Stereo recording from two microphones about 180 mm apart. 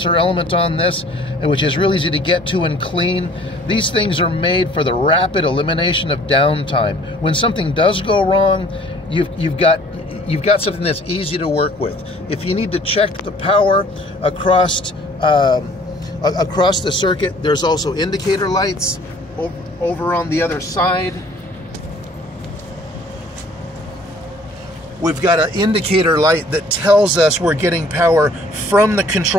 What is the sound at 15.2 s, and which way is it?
A man's voice, 25° left (ahead or behind).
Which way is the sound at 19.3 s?
10° left (ahead or behind).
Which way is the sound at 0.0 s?
30° left (ahead or behind).